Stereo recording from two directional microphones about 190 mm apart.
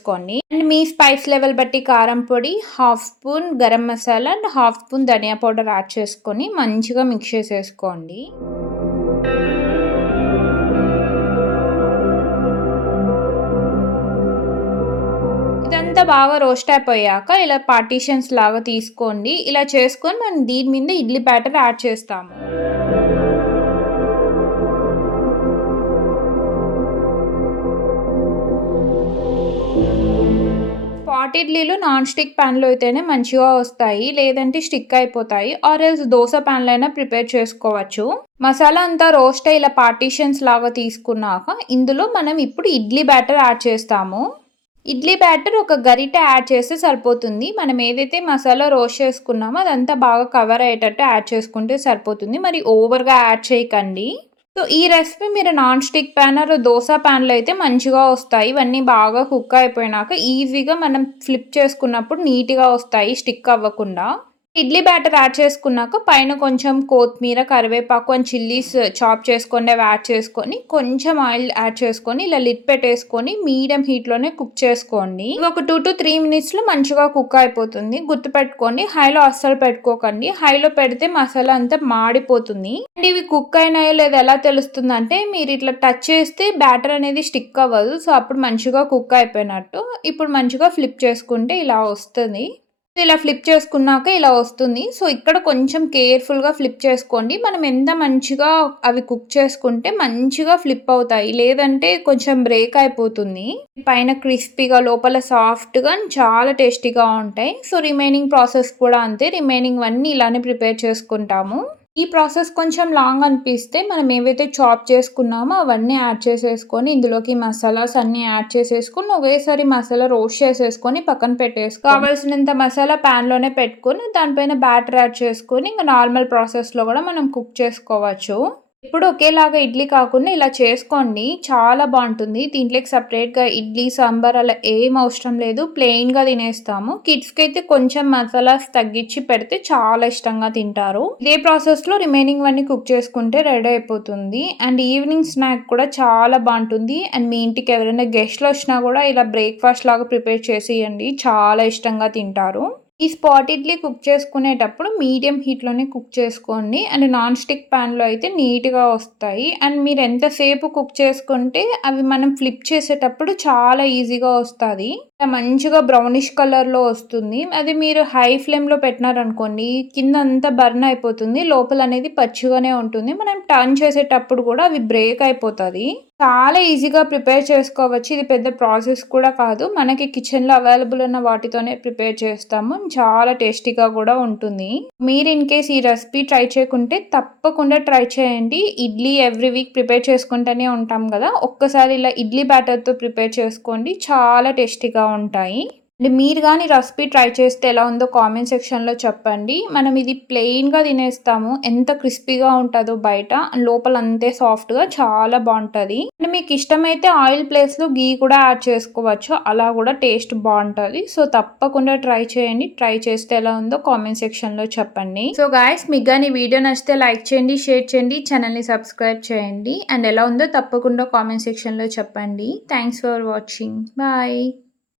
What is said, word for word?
వేసుకోండి. And me spice level బట్టి కారం పొడి, half spoon garam masala and half spoon dhaniya powder add చేసుకొని మంచిగా మిక్స్ చేసేసుకోండి. ఇదంతా బాగా రోస్ట్ అయిపోయాక ఇలా పార్టీషన్స్ లాగా తీసుకోండి. ఇలా చేసుకొని మనం దీని మీద ఇడ్లీ బ్యాటర్ యాడ్ చేస్తాము. పాట్ ఇడ్లీలు నాన్ స్టిక్ ప్యాన్లో అయితేనే మంచిగా వస్తాయి, లేదంటే స్టిక్ అయిపోతాయి. ఆర్ ఎల్స్ దోశ ప్యాన్లో అయినా ప్రిపేర్ చేసుకోవచ్చు. మసాలా అంతా రోస్ట్ అయ్యి ఇలా పార్టీషన్స్ లాగా తీసుకున్నాక ఇందులో మనం ఇప్పుడు ఇడ్లీ బ్యాటర్ యాడ్ చేస్తాము. ఇడ్లీ బ్యాటర్ ఒక గరిట యాడ్ చేస్తే సరిపోతుంది. మనం ఏదైతే మసాలా రోస్ట్ చేసుకున్నామో అదంతా బాగా కవర్ అయ్యేటట్టు యాడ్ చేసుకుంటే సరిపోతుంది. మరి ఓవర్గా యాడ్ చేయకండి. సో ఈ రెసిపీ మీరు non stick pan are dosa ప్యాన్లో అయితే మంచిగా వస్తాయి. ఇవన్నీ బాగా కుక్ అయిపోయినాక ఈజీగా మనం ఫ్లిప్ చేసుకున్నప్పుడు నీట్గా వస్తాయి, స్టిక్ అవ్వకుండా. ఇడ్లీ బ్యాటర్ యాడ్ చేసుకున్నాక పైన కొంచెం కొత్తిమీర, కరివేపాకు అండ్ చిల్లీస్ చాప్ చేసుకొని అవి యాడ్ చేసుకొని కొంచెం ఆయిల్ యాడ్ చేసుకొని ఇలా లిడ్ పెట్టేసుకొని మీడియం హీట్లోనే కుక్ చేసుకోండి. ఒక టూ టు త్రీ మినిట్స్లో మంచిగా కుక్ అయిపోతుంది. గుర్తుపెట్టుకోండి, హైలో అస్సలు పెట్టుకోకండి. హైలో పెడితే మసాలా అంతా మాడిపోతుంది. అండ్ ఇవి కుక్ అయినాయో లేదా ఎలా తెలుస్తుంది అంటే మీరు ఇట్లా టచ్ చేస్తే బ్యాటర్ అనేది స్టిక్ అవ్వదు. సో అప్పుడు మంచిగా కుక్ అయిపోయినట్టు. ఇప్పుడు మంచిగా ఫ్లిప్ చేసుకుంటే ఇలా వస్తుంది. ఇలా ఫ్లిప్ చేసుకున్నాక ఇలా వస్తుంది. సో ఇక్కడ కొంచెం కేర్ఫుల్గా ఫ్లిప్ చేసుకోండి. మనం ఎంత మంచిగా అవి కుక్ చేసుకుంటే మంచిగా ఫ్లిప్ అవుతాయి, లేదంటే కొంచెం బ్రేక్ అయిపోతుంది. పైన క్రిస్పీగా లోపల సాఫ్ట్గా చాలా టేస్టీగా ఉంటాయి. సో రిమైనింగ్ ప్రాసెస్ కూడా అంతే. రిమైనింగ్ అన్నీ ఇలానే ప్రిపేర్ చేసుకుంటాము. ఈ ప్రాసెస్ కొంచెం లాంగ్ అనిపిస్తే మనం ఏవైతే చాప్ చేసుకున్నామో అవన్నీ యాడ్ చేసేసుకొని ఇందులోకి మసాలాస్ అన్నీ యాడ్ చేసేసుకొని ఒకేసారి మసాలా రోస్ట్ చేసేసుకొని పక్కన పెట్టేసుకో. కావాల్సినంత మసాలా ప్యాన్లోనే పెట్టుకొని దానిపైన బ్యాటర్ యాడ్ చేసుకొని ఇంకా నార్మల్ ప్రాసెస్లో కూడా మనం కుక్ చేసుకోవచ్చు. ఇప్పుడు ఒకేలాగా ఇడ్లీ కాకుండా ఇలా చేసుకోండి, చాలా బాగుంటుంది. దీంట్లోకి సపరేట్గా ఇడ్లీ సాంబార్ అలా ఏం అవసరం లేదు, ప్లెయిన్గా తినేస్తాము. కిడ్స్కి అయితే కొంచెం మసాలాస్ తగ్గించి పెడితే చాలా ఇష్టంగా తింటారు. ఇదే ప్రాసెస్లో రిమైనింగ్ అన్ని కుక్ చేసుకుంటే రెడీ అయిపోతుంది. అండ్ ఈవినింగ్ స్నాక్ కూడా చాలా బాగుంటుంది. అండ్ మీ ఇంటికి ఎవరైనా గెస్ట్లు వచ్చినా కూడా ఇలా బ్రేక్ఫాస్ట్ లాగా ప్రిపేర్ చేసి ఇవ్వండి, చాలా ఇష్టంగా తింటారు. ఈ స్పాట్ ఇడ్లీ కుక్ చేసుకునేటప్పుడు మీడియం హీట్లోనే కుక్ చేసుకోండి. అండ్ నాన్ స్టిక్ ప్యాన్లో అయితే నీట్గా వస్తాయి. అండ్ మీరు ఎంతసేపు కుక్ చేసుకుంటే అవి మనం ఫ్లిప్ చేసేటప్పుడు చాలా ఈజీగా వస్తుంది. మంచిగా బ్రౌనిష్ కలర్లో వస్తుంది. అది మీరు హై ఫ్లేమ్లో పెట్టినారనుకోండి కింద అంతా బర్న్ అయిపోతుంది, లోపల అనేది పచ్చిగానే ఉంటుంది. మనం టర్న్ చేసేటప్పుడు కూడా అవి బ్రేక్ అయిపోతుంది. చాలా ఈజీగా ప్రిపేర్ చేసుకోవచ్చు. ఇది పెద్ద ప్రాసెస్ కూడా కాదు. మనకి కిచెన్లో అవైలబుల్ ఉన్న వాటితోనే ప్రిపేర్ చేస్తాము. చాలా టేస్టీగా కూడా ఉంటుంది. మీరు ఇన్ కేస్ ఈ రెసిపీ ట్రై చేయకుంటే తప్పకుండా ట్రై చేయండి. ఇడ్లీ ఎవ్రీ వీక్ ప్రిపేర్ చేసుకుంటూనే ఉంటాం కదా, ఒక్కసారి ఇలా ఇడ్లీ బ్యాటర్తో ప్రిపేర్ చేసుకోండి, చాలా టేస్టీగా ఉంటాయి. అండ్ మీరు కానీ రెసిపీ ట్రై చేస్తే ఎలా ఉందో కామెంట్ సెక్షన్లో చెప్పండి. మనం ఇది ప్లెయిన్గా తినేస్తాము, ఎంత క్రిస్పీగా ఉంటుందో బయట, లోపల అంతే సాఫ్ట్గా చాలా బాగుంటుంది. అండ్ మీకు ఇష్టమైతే ఆయిల్ ప్లేస్లో గీ కూడా యాడ్ చేసుకోవచ్చు, అలా కూడా టేస్ట్ బాగుంటుంది. సో తప్పకుండా ట్రై చేయండి. ట్రై చేస్తే ఎలా ఉందో కామెంట్ సెక్షన్లో చెప్పండి. సో గాయస్, మీకు కానీ వీడియో నచ్చితే లైక్ చేయండి, షేర్ చేయండి, ఛానల్ని సబ్స్క్రైబ్ చేయండి. అండ్ ఎలా ఉందో తప్పకుండా కామెంట్ సెక్షన్లో చెప్పండి. Thanks for watching. బాయ్.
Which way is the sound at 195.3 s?
25° right (ahead or behind).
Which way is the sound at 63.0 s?
25° right (ahead or behind).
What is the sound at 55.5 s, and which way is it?
Speech, 15° left (ahead or behind).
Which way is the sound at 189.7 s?
15° left (ahead or behind).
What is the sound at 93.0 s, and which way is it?
A woman's voice, 15° left (ahead or behind).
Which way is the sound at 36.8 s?
25° right (ahead or behind).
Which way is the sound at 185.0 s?
20° right (ahead or behind).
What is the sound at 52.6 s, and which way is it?
A woman's voice, 5° right (ahead or behind).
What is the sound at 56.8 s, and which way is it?
Speech, 15° left (ahead or behind).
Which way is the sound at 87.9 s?
15° left (ahead or behind).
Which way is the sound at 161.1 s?
15° left (ahead or behind).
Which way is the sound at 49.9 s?
15° left (ahead or behind).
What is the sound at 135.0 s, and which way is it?
A woman's voice, 15° left (ahead or behind).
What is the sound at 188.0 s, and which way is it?
A woman's voice, 20° right (ahead or behind).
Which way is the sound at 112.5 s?
15° left (ahead or behind).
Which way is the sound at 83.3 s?
15° left (ahead or behind).